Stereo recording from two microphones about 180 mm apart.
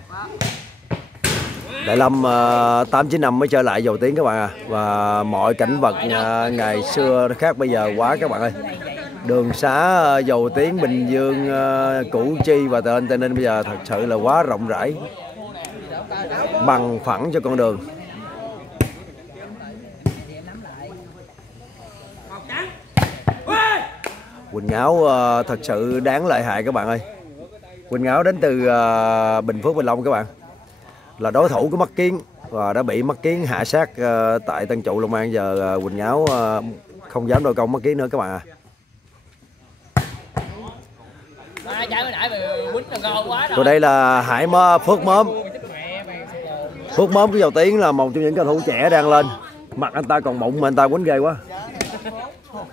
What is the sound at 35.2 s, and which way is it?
A man's voice, centre (ahead or behind).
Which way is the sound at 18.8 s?
40° right (ahead or behind).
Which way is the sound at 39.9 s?
15° left (ahead or behind).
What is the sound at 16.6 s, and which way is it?
Speech, centre (ahead or behind).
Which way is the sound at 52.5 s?
20° left (ahead or behind).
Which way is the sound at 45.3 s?
55° left (ahead or behind).